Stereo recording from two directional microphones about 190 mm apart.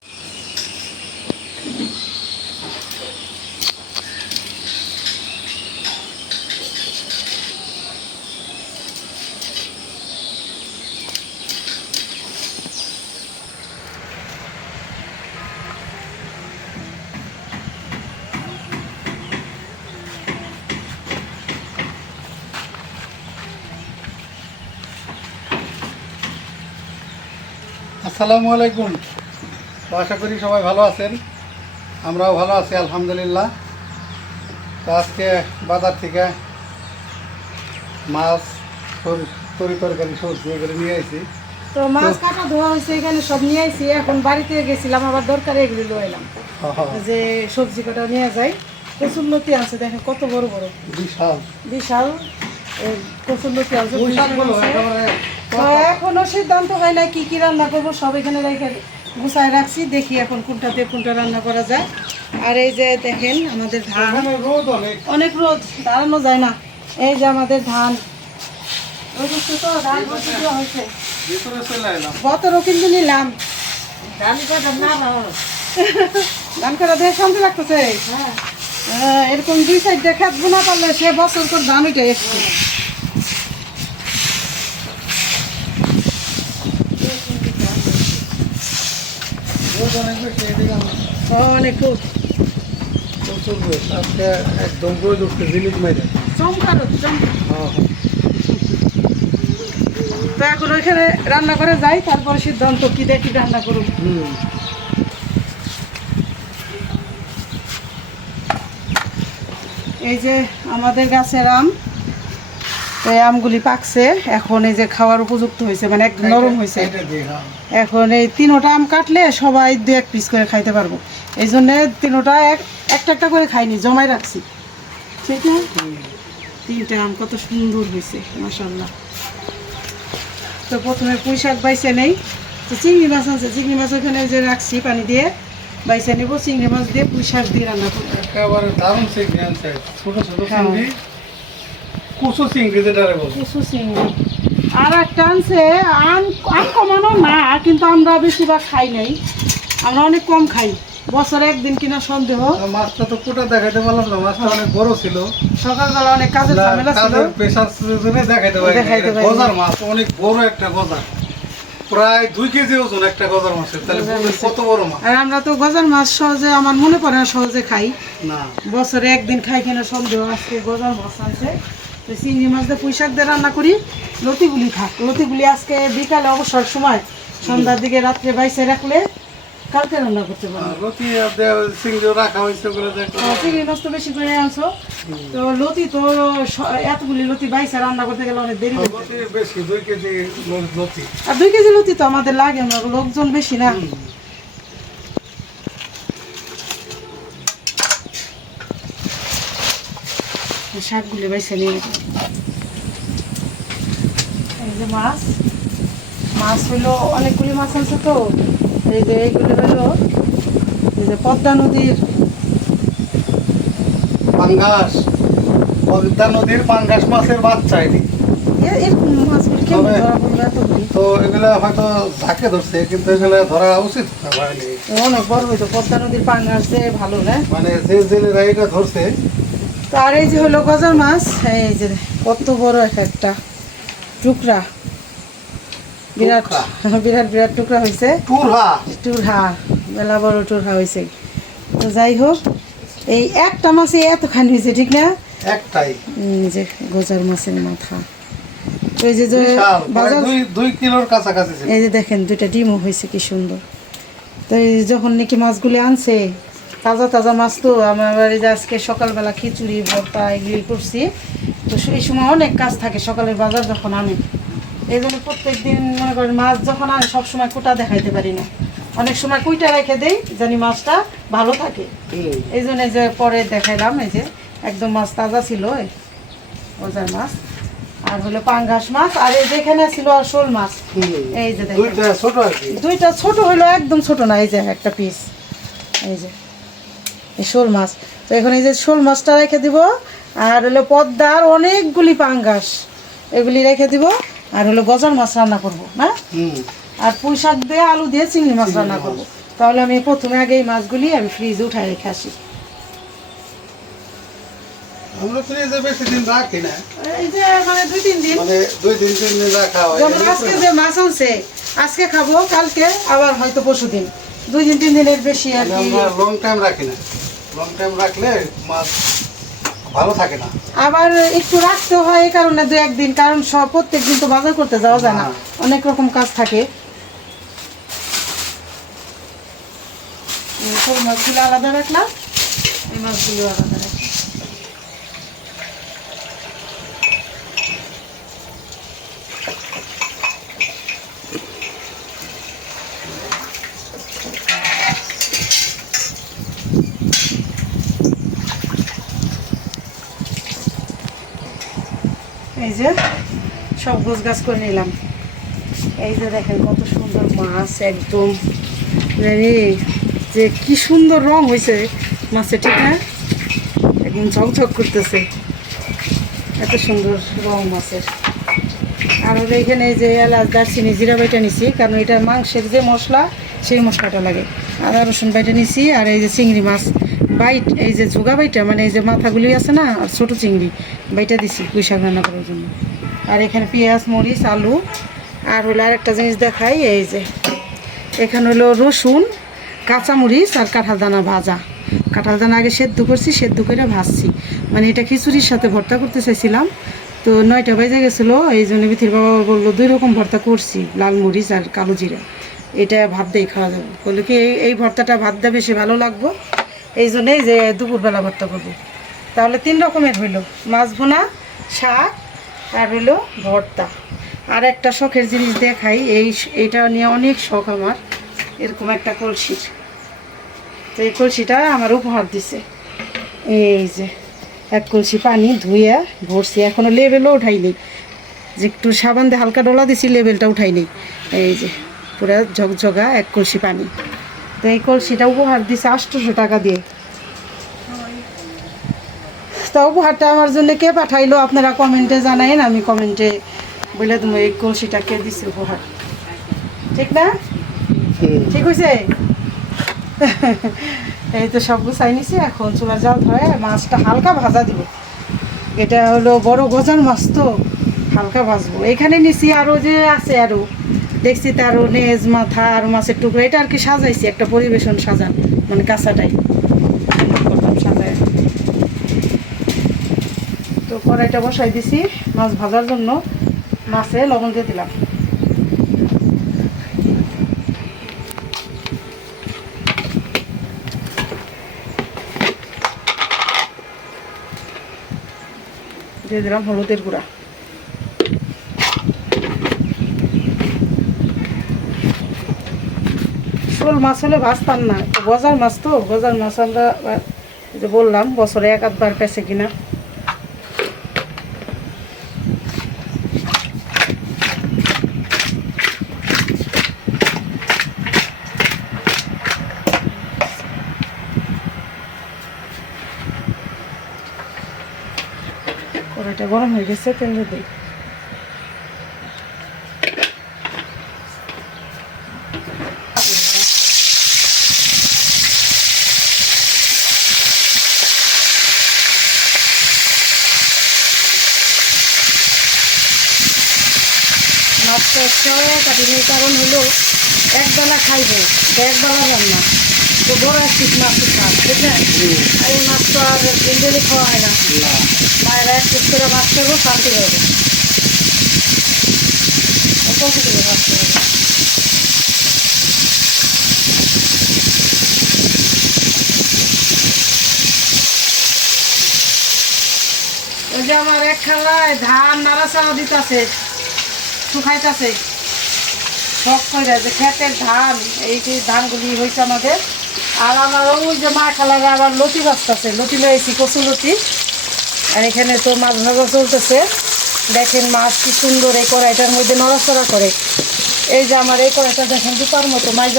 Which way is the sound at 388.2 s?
70° right (ahead or behind).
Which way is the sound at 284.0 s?
15° left (ahead or behind).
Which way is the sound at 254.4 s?
40° left (ahead or behind).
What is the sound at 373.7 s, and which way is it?
Speech, 60° right (ahead or behind).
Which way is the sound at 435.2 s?
45° right (ahead or behind).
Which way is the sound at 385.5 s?
55° right (ahead or behind).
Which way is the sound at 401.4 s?
70° right (ahead or behind).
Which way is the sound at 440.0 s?
15° right (ahead or behind).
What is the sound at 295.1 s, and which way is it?
Speech, 25° left (ahead or behind).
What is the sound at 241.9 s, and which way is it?
A woman's voice, 35° left (ahead or behind).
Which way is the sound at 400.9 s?
50° right (ahead or behind).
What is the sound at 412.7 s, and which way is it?
Speech, 60° right (ahead or behind).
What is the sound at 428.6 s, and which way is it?
Speech, 75° right (ahead or behind).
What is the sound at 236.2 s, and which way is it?
A woman's voice, 35° left (ahead or behind).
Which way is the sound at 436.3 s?
25° right (ahead or behind).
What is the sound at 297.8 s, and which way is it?
Speech, 10° left (ahead or behind).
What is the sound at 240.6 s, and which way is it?
A woman's voice, 35° left (ahead or behind).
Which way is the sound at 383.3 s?
65° right (ahead or behind).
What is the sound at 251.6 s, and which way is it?
Speech, 50° left (ahead or behind).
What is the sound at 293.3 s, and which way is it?
Speech, 30° left (ahead or behind).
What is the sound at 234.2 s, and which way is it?
A woman's voice, 35° left (ahead or behind).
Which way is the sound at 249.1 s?
45° left (ahead or behind).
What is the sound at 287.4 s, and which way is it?
Speech, 25° left (ahead or behind).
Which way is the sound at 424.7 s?
45° right (ahead or behind).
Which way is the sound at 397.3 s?
65° right (ahead or behind).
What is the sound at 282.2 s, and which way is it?
Speech, 10° right (ahead or behind).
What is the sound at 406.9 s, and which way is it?
Speech, 40° right (ahead or behind).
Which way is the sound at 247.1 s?
50° left (ahead or behind).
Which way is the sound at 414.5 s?
65° right (ahead or behind).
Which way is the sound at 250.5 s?
5° left (ahead or behind).